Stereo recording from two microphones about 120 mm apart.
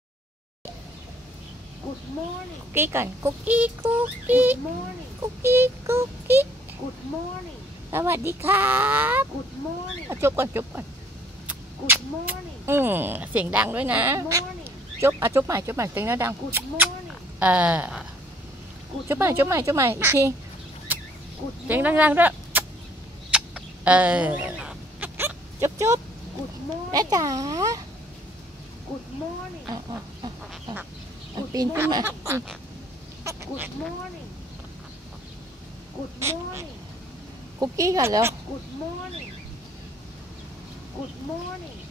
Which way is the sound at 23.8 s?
10° right (ahead or behind).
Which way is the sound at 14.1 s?
25° right (ahead or behind).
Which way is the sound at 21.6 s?
15° right (ahead or behind).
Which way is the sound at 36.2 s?
25° right (ahead or behind).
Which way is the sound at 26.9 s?
30° right (ahead or behind).